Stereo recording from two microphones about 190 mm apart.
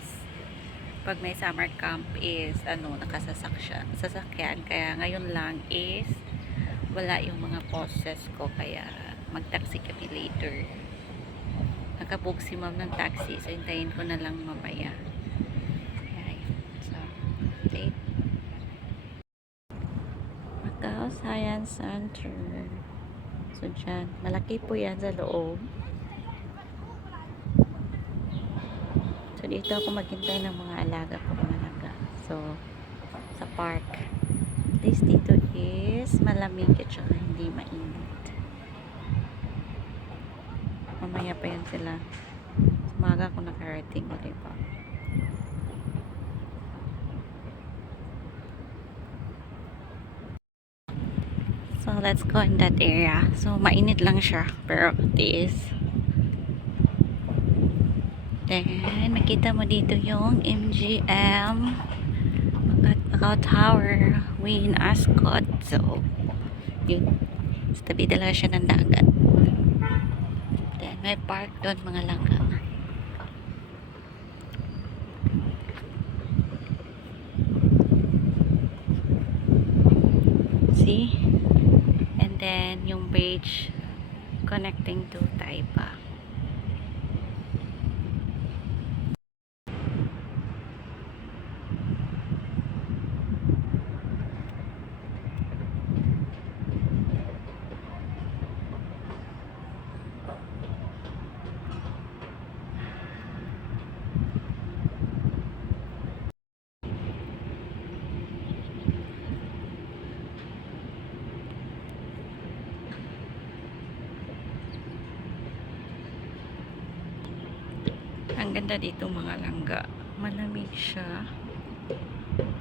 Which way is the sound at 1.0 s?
10° right (ahead or behind).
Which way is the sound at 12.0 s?
5° right (ahead or behind).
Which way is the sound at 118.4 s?
Centre (ahead or behind).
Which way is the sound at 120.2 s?
10° right (ahead or behind).